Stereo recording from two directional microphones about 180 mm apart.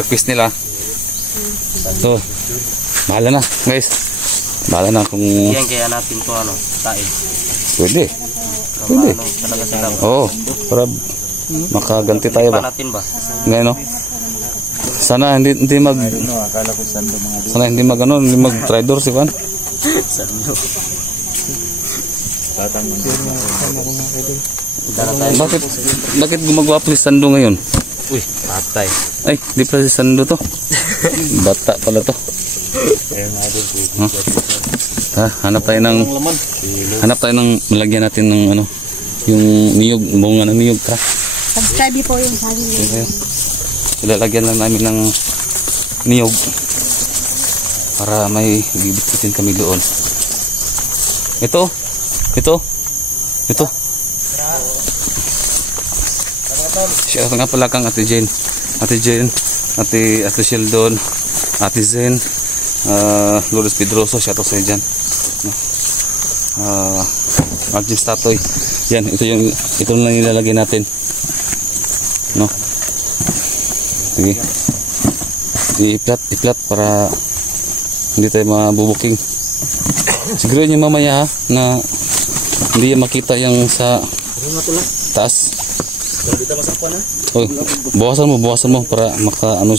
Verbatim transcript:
Quiz nila. So, bahala na guys. Bahala na kung... Yan kaya natin to ano, tayo. Pwede. Pwede. Oo, para makaganti tayo ba? Ngayon no? Sana hindi, hindi mag... Sana hindi mag ano, hindi mag trader si Juan. Sando. Bakit, bakit gumagawa pa si Sando ngayon? Uy, patay. Ay, di pala si Sando to. Bata pala to. Huh? Ha, hanap tayo ng hanap tayo ng malagyan natin ng ano, yung niyog, bunga ng niyog ka. Subscribe po yung sabi niyo. Ilalagyan lang namin ng niyog para may bibitbitin kami doon. Ito, ito, ito. Siya nga pala kang Ate Jane, Ate Jane, Ate Ate Sheldon, Ate Zen, uh, Lourdes Pedroso, siya to sa dyan. No? Uh, Margin Statoy. Yan, ito yung ito lang ilalagay natin. No? Sige. I-plat, i-plat para hindi tayo mabubuking. Siguro niyo mamaya ha, na hindi makita yung sa taas. Oh, bawasan mo, bawasan mo para maka ano siya.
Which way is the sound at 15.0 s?
15° right (ahead or behind).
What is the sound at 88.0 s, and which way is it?
Speech, 30° right (ahead or behind).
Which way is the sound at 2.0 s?
75° right (ahead or behind).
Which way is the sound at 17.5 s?
20° right (ahead or behind).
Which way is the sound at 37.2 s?
40° right (ahead or behind).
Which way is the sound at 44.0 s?
Centre (ahead or behind).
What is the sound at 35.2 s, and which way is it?
Speech, 15° right (ahead or behind).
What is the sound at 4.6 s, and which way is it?
Speech, 10° right (ahead or behind).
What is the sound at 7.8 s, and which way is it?
Speech, 20° right (ahead or behind).